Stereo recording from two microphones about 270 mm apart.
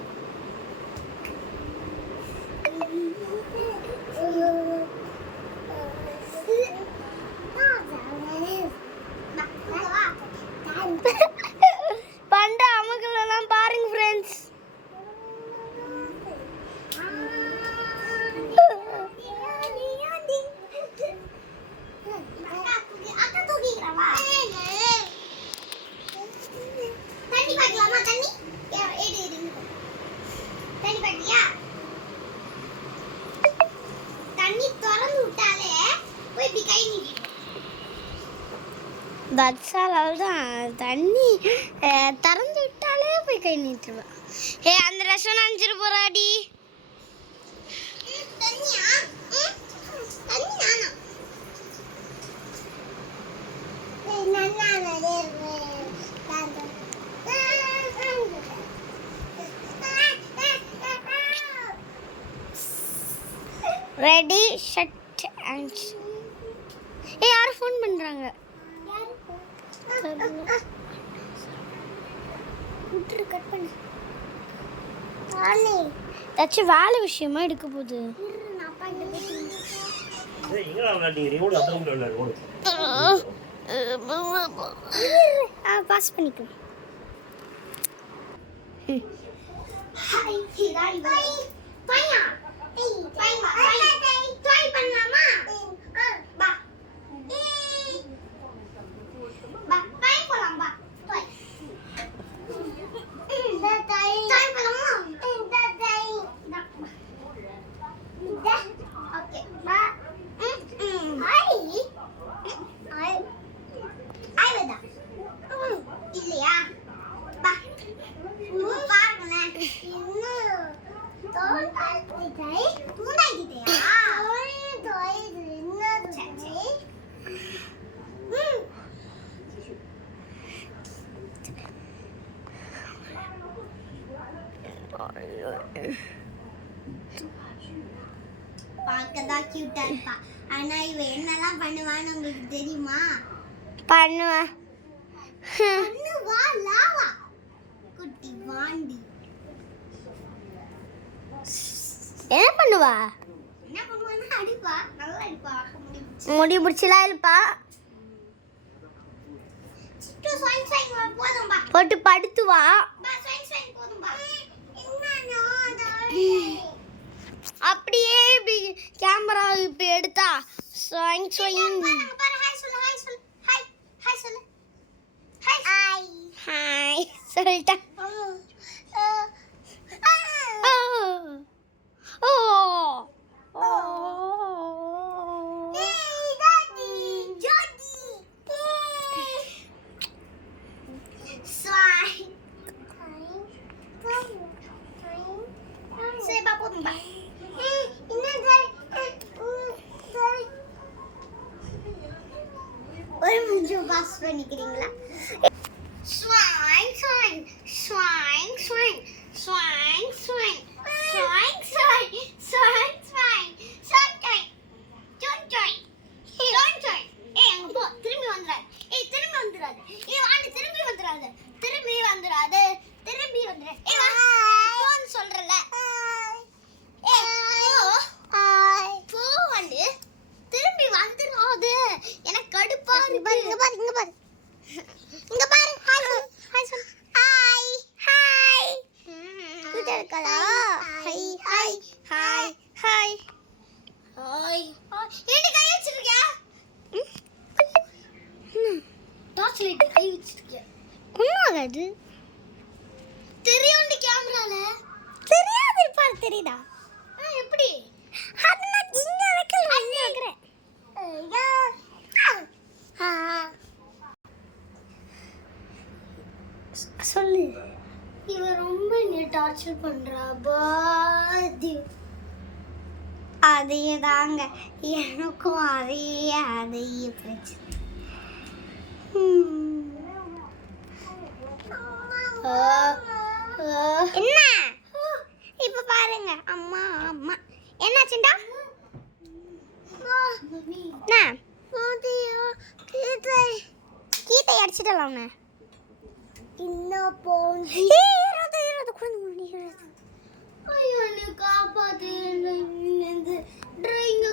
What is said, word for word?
பண்ட அமக்கெல்லாம் பாருங்க ஃப்ரெண்ட்ஸ். தான் தண்ணி திறந்து விட்டாலே போய் கை நீட்டுருவேன். ஏ அந்த ரசம் நினைச்சிட்டு போறாடி. ரெடி ஷட் அண்ட் ஏ யாரும் ஃபோன் பண்றாங்க. கட் பண்ணு. ஆனே தச்சு வேலை விஷயமா எடுக்க போகுது. நான் அப்பா கிட்ட பேசுறேன். ஏய் இங்க வா நீங்க ரோட் அப்புறம் இல்ல ரோட். ஆ பாஸ் பண்ணிக்கோ. ஹாய் ஹிராய் பை பையா. ஏய் பை பை ட்ரை பண்ணலாமா? பா பாக்கதா கியூட்டா இருப்பா. ஆனா இவ என்னலாம் பண்ணுவான்னு உங்களுக்கு தெரியுமா? பண்ணுவா பண்ணுவா லாவா குட்டி வாண்டி. என்ன பண்ணுவா? என்ன பண்ணுவான்னா அடிப்பா. நல்லா அடிப்பா. முடி பிடிச்சலாம் இருப்பா. போட்டு படுத்து வா. அப்படியே இப்படி கேமரா இப்படி எடுத்தா ஸ்வைங் ஸ்வைங். ஹாய் சொல்லிட்டேன். ஒரு நிமிஷம் பாஸ் பண்ணிக்கிறீங்களா? ஸ்வைங் ஸ்வைங் ஸ்வைங் ஸ்வைங் ஸ்வைங் ஸ்வைங் ஸ்வைங் ஸ்வைங் ஸ்வைங் ஸ்வைங் ஸ்வைங் ஜாய் ஜாய் ஜாய் ஜாய். ஏய் அங்க போ, திரும்பி வந்துறாத. ஏய் திரும்பி வந்துறாத. ஏய் வாடி திரும்பி வந்துறாத. திரும்பி வந்துறாத. திரும்பி வந்துறாத. ஏய் வா போன்னு சொல்றல. ஏய் ஹாய் போ வந்து திரும்பி வந்துறாத. எனக்கு கடுப்பா இருக்கு. இங்க பாரு இங்க பாரு இங்க பாரு. ஹாய் சொல்லு. ஹாய் ஹாய் ஹாய் குட் இருக்கலா. Hi hi hi hi hi hi. ஏடி கை வச்சிருக்கியா? ம் டார்ச் லைட் கை வச்சிருக்கியா? என்னது தெரியும்டி கேமரால. தெரியாது பாரு. தெரியுதா? ஆ எப்படி? அது நான் இங்க வைக்கல. அங்க வைக்கிறேன். ஐயா ஆ சொல்லு. இவ ரொம்ப நீ டார்ச்சர் பண்றா பாதி. அதே தாங்க எனக்கும் அதே அதே பிரச்சனை. என்ன இப்ப பாருங்க. அம்மா அம்மா என்னாச்சுண்டா? கீதை அடிச்சிடலாம் அவனை. இன்னும் போய் இருபது இருபது குழந்தை. ஐயோ காப்பாத்து.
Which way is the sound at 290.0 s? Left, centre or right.
Centre.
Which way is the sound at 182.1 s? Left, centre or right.
Centre.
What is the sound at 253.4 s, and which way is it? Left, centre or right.
Child singing, centre.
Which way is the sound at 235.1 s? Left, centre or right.
Centre.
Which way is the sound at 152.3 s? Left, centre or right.
Centre.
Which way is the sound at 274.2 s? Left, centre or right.
Centre.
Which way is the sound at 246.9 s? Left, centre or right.
Centre.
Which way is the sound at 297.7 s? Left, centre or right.
Centre.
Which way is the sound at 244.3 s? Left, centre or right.
Centre.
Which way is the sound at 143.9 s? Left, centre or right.
Centre.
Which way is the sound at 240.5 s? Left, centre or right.
Centre.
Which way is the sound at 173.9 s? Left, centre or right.
Centre.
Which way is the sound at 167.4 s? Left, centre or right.
Centre.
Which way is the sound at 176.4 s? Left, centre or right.
Centre.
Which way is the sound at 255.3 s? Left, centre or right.
Centre.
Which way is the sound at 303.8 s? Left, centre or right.
Left.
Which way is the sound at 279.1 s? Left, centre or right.
Centre.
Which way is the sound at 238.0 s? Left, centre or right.
Centre.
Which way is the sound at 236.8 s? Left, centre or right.
Centre.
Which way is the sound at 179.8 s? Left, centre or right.
Centre.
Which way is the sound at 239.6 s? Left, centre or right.
Centre.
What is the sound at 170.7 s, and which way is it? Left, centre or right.
Speech, centre.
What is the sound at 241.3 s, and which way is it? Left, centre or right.
Child singing, centre.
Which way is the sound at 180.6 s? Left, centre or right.
Centre.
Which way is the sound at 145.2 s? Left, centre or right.
Centre.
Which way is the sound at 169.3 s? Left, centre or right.
Centre.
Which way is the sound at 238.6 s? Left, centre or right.
Centre.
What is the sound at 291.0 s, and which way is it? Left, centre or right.
A child's voice, centre.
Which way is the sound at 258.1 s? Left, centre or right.
Centre.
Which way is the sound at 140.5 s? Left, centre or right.
Centre.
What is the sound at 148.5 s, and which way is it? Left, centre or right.
A child's voice, centre.